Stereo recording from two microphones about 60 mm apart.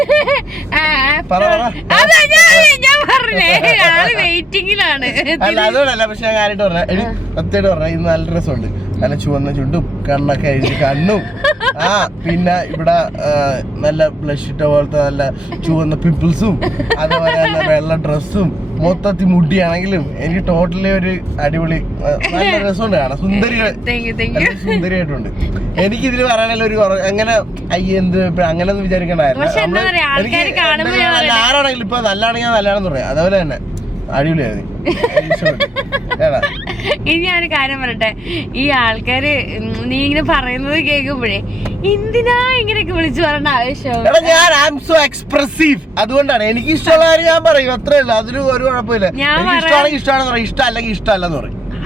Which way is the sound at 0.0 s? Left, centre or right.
Centre.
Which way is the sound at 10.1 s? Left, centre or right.
Centre.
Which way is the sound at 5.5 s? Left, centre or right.
Centre.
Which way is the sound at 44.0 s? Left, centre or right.
Centre.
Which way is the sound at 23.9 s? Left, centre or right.
Centre.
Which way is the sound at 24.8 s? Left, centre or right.
Centre.